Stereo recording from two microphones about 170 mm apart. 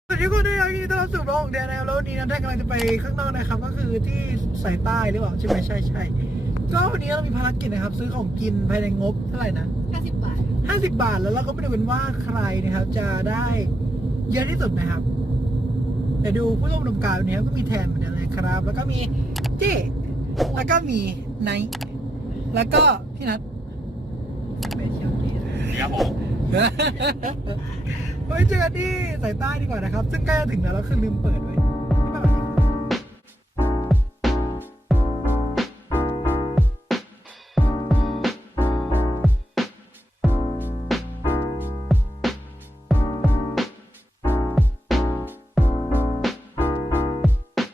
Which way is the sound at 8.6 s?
10° right (ahead or behind).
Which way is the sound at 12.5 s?
20° right (ahead or behind).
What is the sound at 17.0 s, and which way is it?
Speech, 15° right (ahead or behind).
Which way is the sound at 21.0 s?
90° right.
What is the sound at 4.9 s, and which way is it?
Speech, 5° right (ahead or behind).